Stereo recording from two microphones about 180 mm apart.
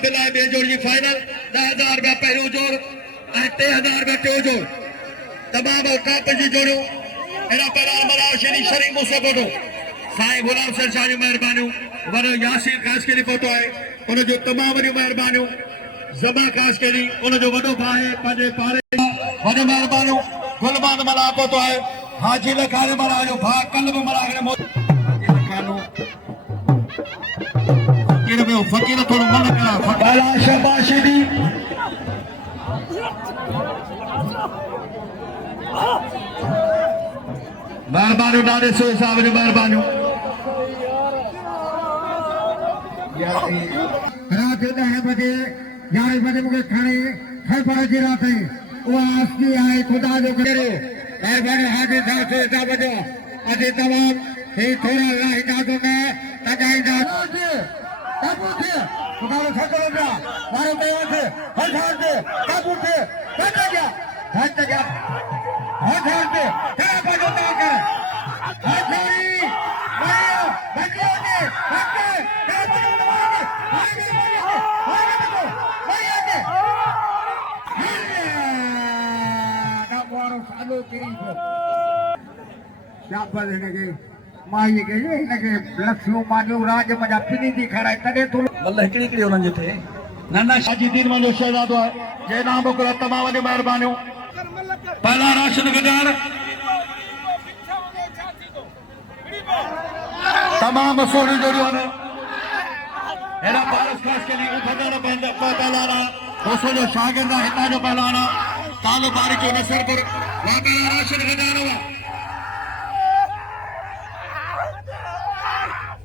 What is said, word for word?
बेजोड़ फाइनल दह हजार रुपया पहलू जोड़ टे हजार रुपया टियों जोड़ तमाम औकात जी जोड़ियों इन पहला मराव श्री शरीफ मूसे फोटो साईं गुलाम सर शाह जी मेहरबानियों वरो यासीर खास के फोटो है उन जो तमाम वरी मेहरबानियों जमा खास के उन जो वडो भाई पंजे पारे वडो मेहरबानियों गुलमान मला फोटो है हाजी लखाने मला जो भा कल्ब मला हाजी लखानो फकीर में फकीर थोड़ा मन करा फकाला शाबाशी दी मेहरबानी नाले सो साहब ने मेहरबानी रात दह बजे ग्यारह बजे मुझे खाने घर पर जी रात है वो आसकी आए खुदा जो करे मेहरबानी हाजिर साहब सो साहब जो अभी तमाम ही थोड़ा हिदायतों में तजाइदा काबू थे खुदा ने खतरा दिया मारो देवा थे हजार थे काबू थे हट गया हट गया हजार थे क्या बजता है हजारी माया बच्चों ने बच्चे क्या बजता है आगे आगे आगे देखो माया के ना बोलो सालो तेरी को शाबाश है के माई के इन के लक्ष्मी मानो राज मजा पिनी दी खड़ा तने तो मल्ल हिकड़ी हिकड़ी उन जे थे नाना शाजीदीन मानो शहजादो है जे नाम को तमाम ने मेहरबानियों पहला राशन गदार तमाम सोनी जोड़ियों ने एरा पारस खास के लिए उठा बंद पहला रहा दोस्तों जो शागिर्द हिता जो पहला रहा तालो बारी जो नसर पर वाकई राशन गदार हुआ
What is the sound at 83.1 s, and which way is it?
A man's voice, 25° left (ahead or behind).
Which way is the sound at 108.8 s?
40° left (ahead or behind).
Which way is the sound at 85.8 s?
25° left (ahead or behind).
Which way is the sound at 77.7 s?
45° right (ahead or behind).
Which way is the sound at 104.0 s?
45° right (ahead or behind).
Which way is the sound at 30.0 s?
35° right (ahead or behind).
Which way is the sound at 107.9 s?
10° left (ahead or behind).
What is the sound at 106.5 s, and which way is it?
A man's voice, 25° right (ahead or behind).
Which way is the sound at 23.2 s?
10° left (ahead or behind).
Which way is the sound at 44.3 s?
65° left (ahead or behind).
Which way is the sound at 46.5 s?
65° left (ahead or behind).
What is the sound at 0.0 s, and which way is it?
A man's voice, 55° left (ahead or behind).